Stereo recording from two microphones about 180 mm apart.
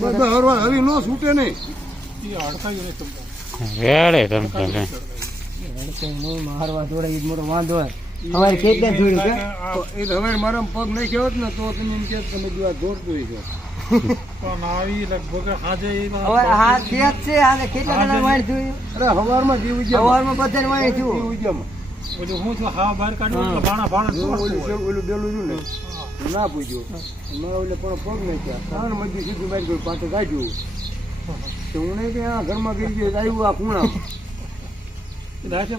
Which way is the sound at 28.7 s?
20° right (ahead or behind).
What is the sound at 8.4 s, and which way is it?
Speech, 25° left (ahead or behind).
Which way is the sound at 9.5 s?
10° left (ahead or behind).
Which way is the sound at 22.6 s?
35° right (ahead or behind).